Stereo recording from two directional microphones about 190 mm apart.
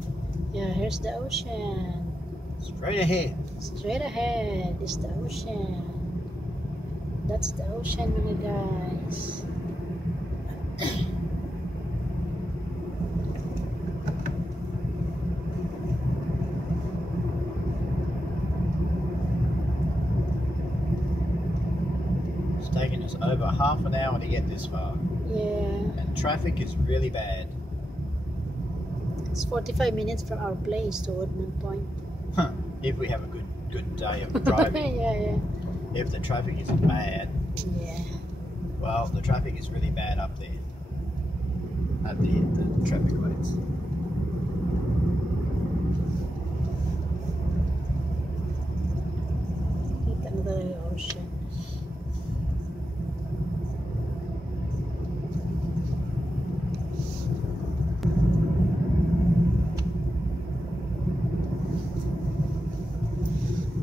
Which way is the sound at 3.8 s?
Centre (ahead or behind).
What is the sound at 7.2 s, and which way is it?
Speech, 5° right (ahead or behind).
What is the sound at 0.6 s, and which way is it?
Speech, centre (ahead or behind).